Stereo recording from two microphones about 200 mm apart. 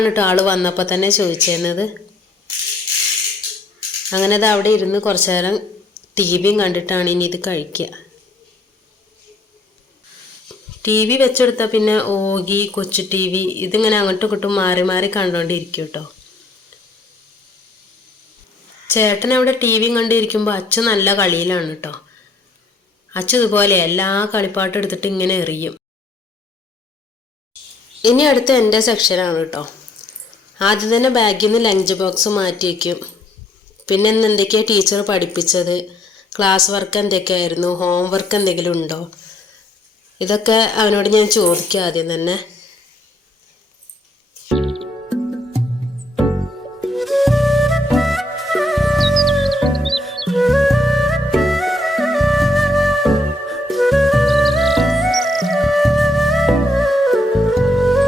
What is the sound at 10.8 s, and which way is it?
Speech, 10° left (ahead or behind).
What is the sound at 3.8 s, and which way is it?
Speech, 10° left (ahead or behind).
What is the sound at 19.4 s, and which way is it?
Speech, 10° left (ahead or behind).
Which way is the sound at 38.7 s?
15° left (ahead or behind).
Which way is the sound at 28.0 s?
20° left (ahead or behind).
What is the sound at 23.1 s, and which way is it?
Speech, 10° left (ahead or behind).